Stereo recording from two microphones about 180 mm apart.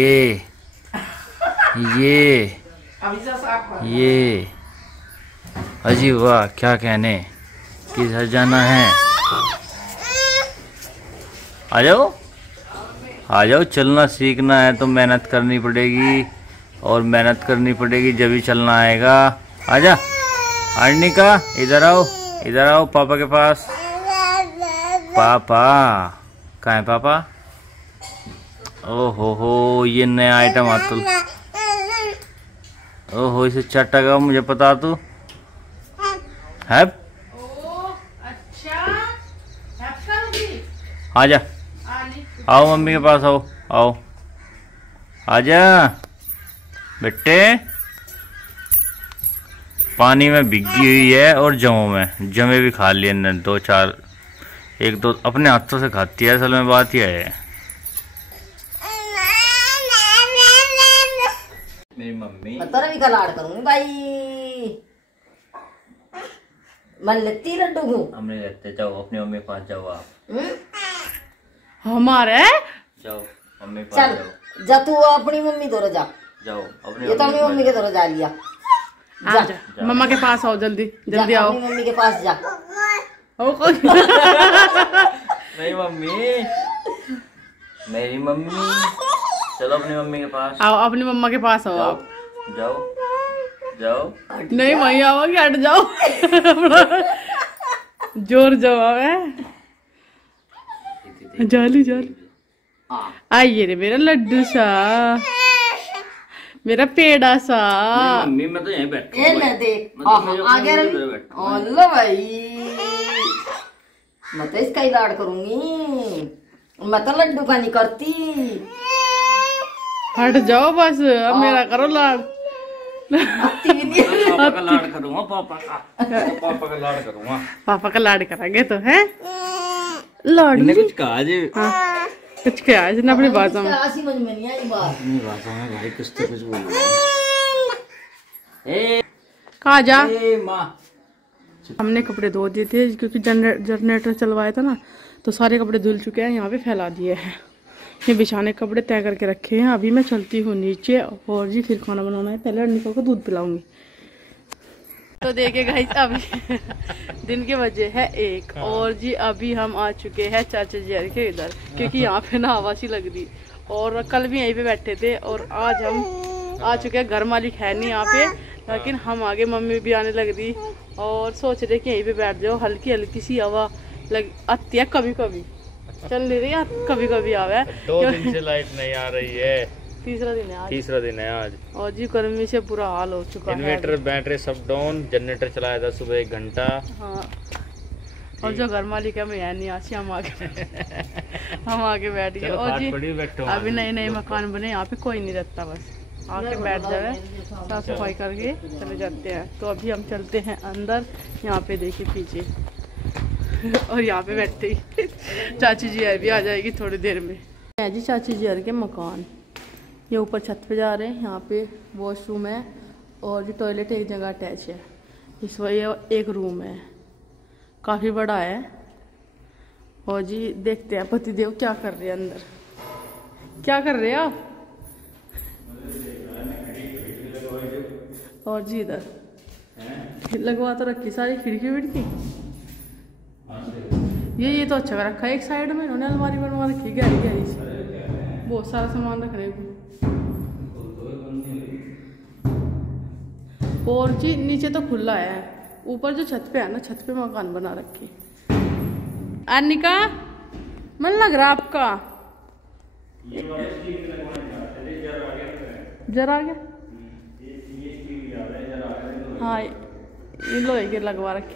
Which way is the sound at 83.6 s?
15° right (ahead or behind).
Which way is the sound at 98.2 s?
Centre (ahead or behind).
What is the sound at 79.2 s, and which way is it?
A man's voice, 5° right (ahead or behind).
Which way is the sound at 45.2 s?
15° left (ahead or behind).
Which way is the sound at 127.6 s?
10° right (ahead or behind).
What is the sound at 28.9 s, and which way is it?
Speech, 25° right (ahead or behind).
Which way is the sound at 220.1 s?
5° left (ahead or behind).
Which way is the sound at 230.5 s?
20° right (ahead or behind).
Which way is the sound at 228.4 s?
10° left (ahead or behind).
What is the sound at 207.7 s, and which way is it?
Speech, 15° right (ahead or behind).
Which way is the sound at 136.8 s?
10° right (ahead or behind).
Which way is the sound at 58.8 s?
Centre (ahead or behind).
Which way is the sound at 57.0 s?
15° left (ahead or behind).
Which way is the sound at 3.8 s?
40° right (ahead or behind).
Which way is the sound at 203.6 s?
5° right (ahead or behind).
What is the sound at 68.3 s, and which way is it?
Speech, 15° right (ahead or behind).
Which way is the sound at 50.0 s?
5° right (ahead or behind).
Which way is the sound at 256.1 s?
15° left (ahead or behind).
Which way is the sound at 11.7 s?
10° right (ahead or behind).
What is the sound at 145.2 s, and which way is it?
Speech, 25° right (ahead or behind).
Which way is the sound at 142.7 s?
20° right (ahead or behind).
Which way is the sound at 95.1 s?
Centre (ahead or behind).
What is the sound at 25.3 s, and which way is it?
Speech, 15° right (ahead or behind).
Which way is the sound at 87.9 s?
15° right (ahead or behind).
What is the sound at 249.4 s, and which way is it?
Speech, centre (ahead or behind).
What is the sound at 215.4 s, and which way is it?
A woman's voice, 10° left (ahead or behind).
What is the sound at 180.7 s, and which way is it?
Speech, 15° left (ahead or behind).